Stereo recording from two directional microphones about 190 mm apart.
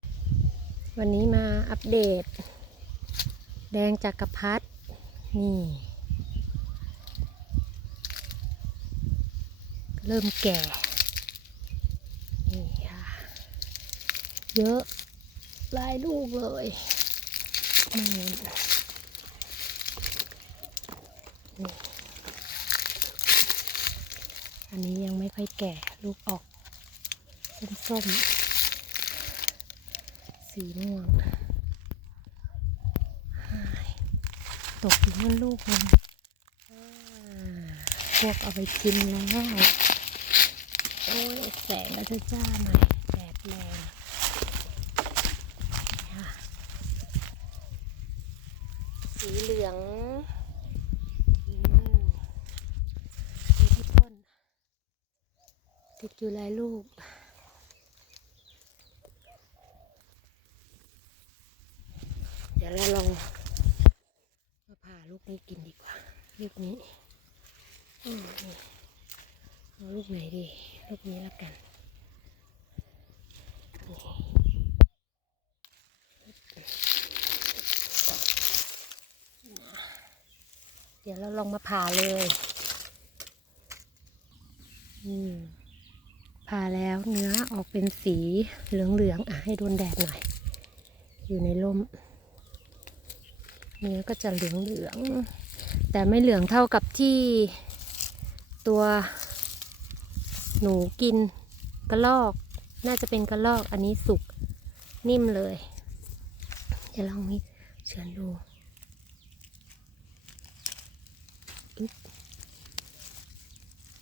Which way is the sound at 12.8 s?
5° right (ahead or behind).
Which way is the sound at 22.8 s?
55° left (ahead or behind).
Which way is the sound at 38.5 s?
45° left (ahead or behind).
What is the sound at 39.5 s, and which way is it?
Crumpling, 45° left (ahead or behind).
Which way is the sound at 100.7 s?
10° right (ahead or behind).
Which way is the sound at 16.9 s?
50° left (ahead or behind).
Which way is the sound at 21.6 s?
25° right (ahead or behind).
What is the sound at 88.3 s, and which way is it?
Speech, 5° right (ahead or behind).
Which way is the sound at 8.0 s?
55° left (ahead or behind).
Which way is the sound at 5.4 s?
20° right (ahead or behind).